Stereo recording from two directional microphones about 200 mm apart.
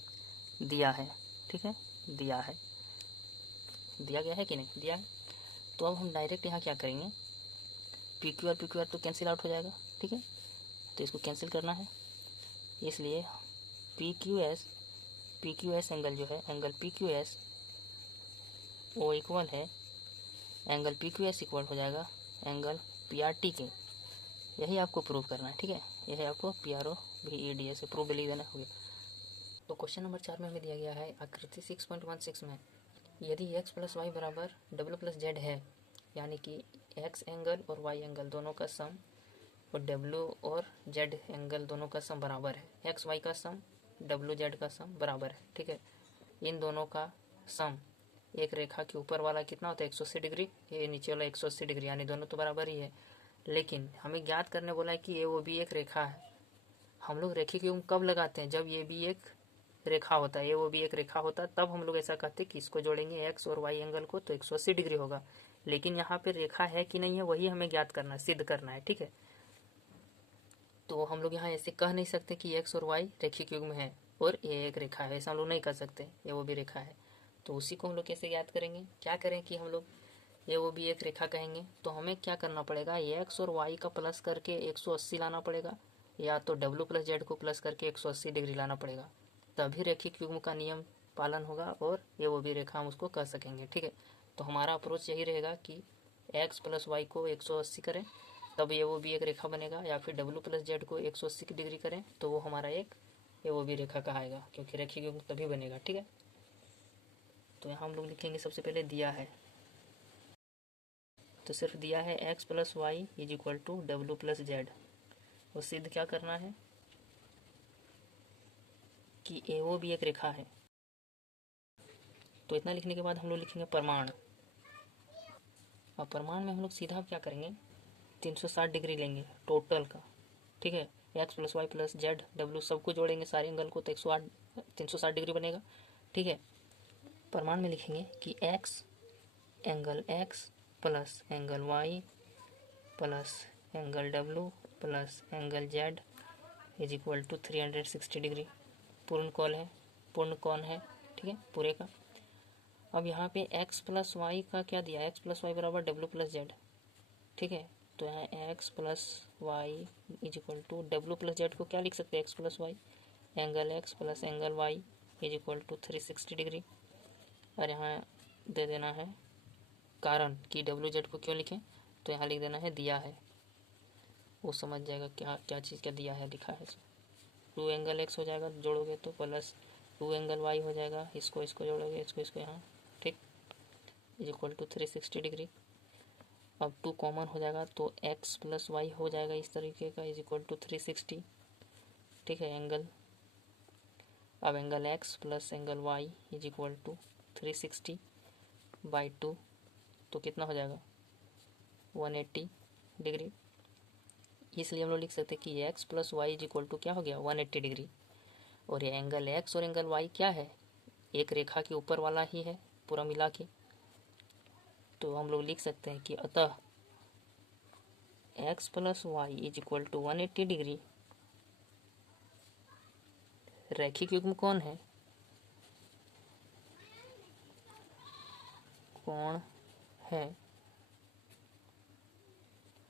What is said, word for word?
दिया है, ठीक है, दिया है, दिया गया है कि नहीं, दिया है। तो अब हम डायरेक्ट यहाँ क्या करेंगे, P Q R P Q R तो कैंसिल आउट हो जाएगा, ठीक है, तो इसको कैंसिल करना है, इसलिए P Q S P Q S angle जो है, एंगल पी क्यू एस वो इक्वल है, angle P Q S equal हो जाएगा एंगल पी आर टी के। यही आपको प्रूव करना है, ठीक है, यही आपको पी आर ओ भी ई डी ए से प्रूव लिख देना हो गया। तो क्वेश्चन नंबर चार में हमें दिया गया है आकृति सिक्स पॉइंट वन सिक्स में यदि एक्स प्लस वाई बराबर डब्ल्यू प्लस जेड है, यानी कि एक्स एंगल और वाई एंगल दोनों का सम और डब्ल्यू और जेड एंगल दोनों का सम बराबर है, एक्स वाई का सम डब्ल्यू जेड का सम बराबर है, ठीक है, इन दोनों का सम एक रेखा के ऊपर वाला कितना होता है एक सौ अस्सी डिग्री, ये नीचे वाला एक सौ अस्सी डिग्री, यानी दोनों तो बराबर ही है। लेकिन हमें ज्ञात करने बोला है कि ये वो भी एक रेखा है। हम लोग रेखिक योग कब लगाते हैं, जब ये भी एक रेखा होता है, ये वो भी एक रेखा होता है, तब हम लोग ऐसा कहते हैं कि इसको जोड़ेंगे एक्स और वाई एंगल को तो एक सौ अस्सी डिग्री होगा। लेकिन यहाँ पे रेखा है कि नहीं है वही हमें ज्ञात करना है, सिद्ध करना है, ठीक है। तो हम लोग यहाँ ऐसे कह नहीं सकते कि एक्स और वाई रेखिक योग में है और ये एक रेखा है, ऐसा हम लोग नहीं कर सकते, ये वो भी रेखा है। तो उसी को हम लोग कैसे याद करेंगे, क्या करें कि हम लोग ये वो भी एक रेखा कहेंगे तो हमें क्या करना पड़ेगा, एक्स और वाई का प्लस करके एक सौ अस्सी लाना पड़ेगा, या तो डब्ल्यू प्लस जेड को प्लस करके एक सौ अस्सी डिग्री लाना पड़ेगा, तभी रेखिक युग्म का नियम पालन होगा और ये वो भी रेखा हम उसको कह सकेंगे, ठीक है। तो हमारा अप्रोच यही रहेगा कि एक्स प्लस वाई को एक सौ अस्सी करें तब ये वो भी एक रेखा बनेगा, या फिर डब्ल्यू प्लस जेड को एक सौ अस्सी की डिग्री करें तो वो हमारा एक ये वो भी रेखा कहाएगा, क्योंकि रेखिक युग्म तभी बनेगा, ठीक है। तो यहाँ हम लोग लिखेंगे सबसे पहले दिया है, तो सिर्फ दिया है x plus Y is equal to W plus Z, वो सिद्ध क्या करना है कि ए वो भी एक रेखा है। तो इतना लिखने के बाद हम लोग लिखेंगे प्रमाण। अब प्रमाण में हम लोग सीधा क्या करेंगे, तीन सौ साठ डिग्री लेंगे टोटल का, ठीक है, x plus Y plus Z W सबको जोड़ेंगे सारे एंगल को तो एक सौ आठ तीन सौ साठ डिग्री बनेगा, ठीक है। प्रमाण में लिखेंगे कि x angle x plus angle Y plus angle W plus angle Z is equal to three hundred sixty degree, पूर्ण कोण है, पूर्ण कोण है, ठीक है, पूरे का। अब यहाँ पे x प्लस वाई का क्या दिया, x प्लस वाई बराबर डब्ल्यू प्लस जेड, ठीक है। तो यहाँ x plus Y is equal to W plus Z को क्या लिख सकते हैं, x plus Y angle x plus angle y is equal to three sixty degree. और यहाँ दे देना है कारण कि डब्ल्यू जेड को क्यों लिखें, तो यहाँ लिख देना है दिया है, वो समझ जाएगा क्या क्या चीज़ क्या दिया है लिखा है। टू एंगल एक्स हो जाएगा जोड़ोगे तो प्लस टू एंगल वाई हो जाएगा, इसको इसको जोड़ोगे इसको इसको यहाँ, ठीक, is equal to three sixty degree. अब टू कॉमन हो जाएगा तो एक्स प्लस वाई हो जाएगा इस तरीके का, is equal to three sixty, ठीक है, एंगल। अब angle x plus angle Y is equal to three sixty by two, तो कितना हो जाएगा वन एट्टी डिग्री। इसलिए हम लोग लिख सकते हैं कि x plus Y is equal to क्या हो गया वन एट्टी डिग्री। और ये एंगल एक्स और एंगल वाई क्या है, एक रेखा के ऊपर वाला ही है पूरा मिला के। तो हम लोग लिख सकते हैं कि अतः x plus Y is equal to one eighty degree रैखिक युग्म कौन है, कौन है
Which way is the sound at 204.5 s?
25° right (ahead or behind).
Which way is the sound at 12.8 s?
25° right (ahead or behind).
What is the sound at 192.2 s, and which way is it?
Speech, 30° right (ahead or behind).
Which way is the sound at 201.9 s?
25° right (ahead or behind).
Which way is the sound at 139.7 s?
40° right (ahead or behind).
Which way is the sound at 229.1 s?
20° right (ahead or behind).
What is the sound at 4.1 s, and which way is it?
Speech, 20° right (ahead or behind).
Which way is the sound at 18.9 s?
30° right (ahead or behind).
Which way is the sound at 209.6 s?
25° right (ahead or behind).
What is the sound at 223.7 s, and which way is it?
Speech, 25° right (ahead or behind).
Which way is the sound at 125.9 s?
25° right (ahead or behind).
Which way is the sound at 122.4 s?
30° right (ahead or behind).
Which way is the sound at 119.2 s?
35° right (ahead or behind).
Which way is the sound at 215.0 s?
30° right (ahead or behind).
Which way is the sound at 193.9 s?
30° right (ahead or behind).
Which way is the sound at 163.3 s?
30° right (ahead or behind).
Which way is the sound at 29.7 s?
20° right (ahead or behind).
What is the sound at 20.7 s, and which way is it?
Speech, 20° right (ahead or behind).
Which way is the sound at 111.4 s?
40° right (ahead or behind).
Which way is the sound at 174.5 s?
20° right (ahead or behind).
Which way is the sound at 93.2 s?
15° right (ahead or behind).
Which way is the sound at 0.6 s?
15° right (ahead or behind).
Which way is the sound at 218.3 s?
30° right (ahead or behind).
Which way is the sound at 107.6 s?
35° right (ahead or behind).